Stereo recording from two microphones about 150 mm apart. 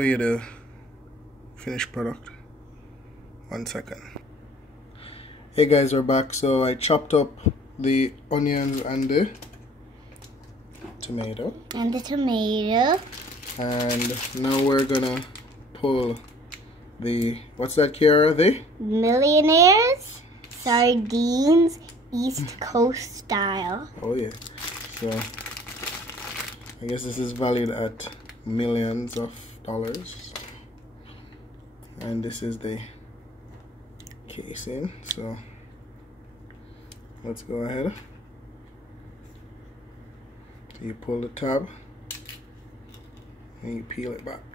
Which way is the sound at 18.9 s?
20° right (ahead or behind).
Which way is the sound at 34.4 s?
50° left (ahead or behind).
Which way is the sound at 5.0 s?
40° left (ahead or behind).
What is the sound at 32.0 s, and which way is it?
Speech, 40° left (ahead or behind).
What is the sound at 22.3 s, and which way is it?
Speech, 20° right (ahead or behind).